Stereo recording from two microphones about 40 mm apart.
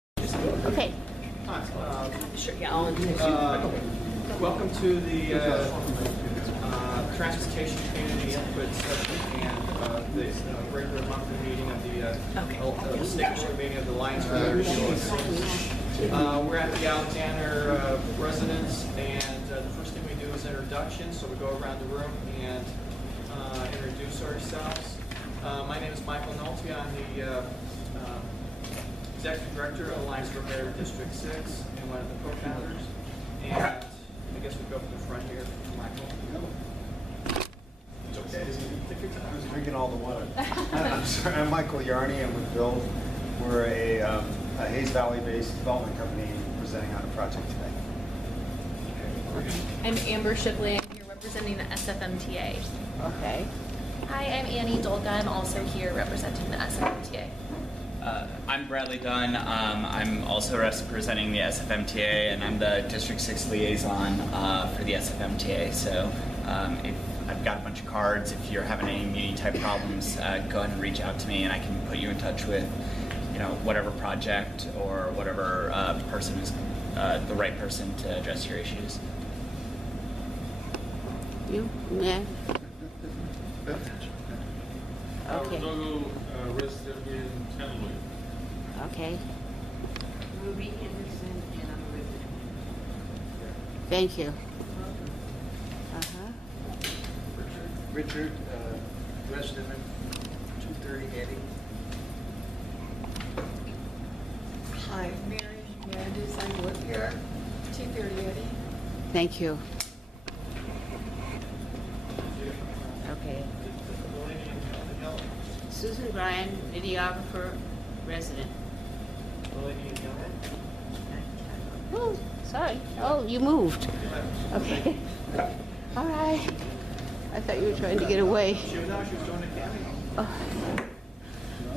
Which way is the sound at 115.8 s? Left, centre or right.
Centre.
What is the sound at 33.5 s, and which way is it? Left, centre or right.
Dog, centre.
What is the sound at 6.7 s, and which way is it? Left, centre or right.
Speech, centre.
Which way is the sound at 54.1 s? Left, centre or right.
Centre.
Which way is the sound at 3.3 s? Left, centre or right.
Centre.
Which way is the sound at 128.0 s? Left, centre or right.
Right.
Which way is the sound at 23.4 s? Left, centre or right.
Centre.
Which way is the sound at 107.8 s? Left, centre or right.
Centre.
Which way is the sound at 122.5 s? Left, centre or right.
Centre.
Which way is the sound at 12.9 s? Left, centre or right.
Centre.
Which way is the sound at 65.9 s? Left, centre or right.
Centre.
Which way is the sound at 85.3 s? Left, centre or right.
Centre.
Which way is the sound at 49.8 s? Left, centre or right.
Left.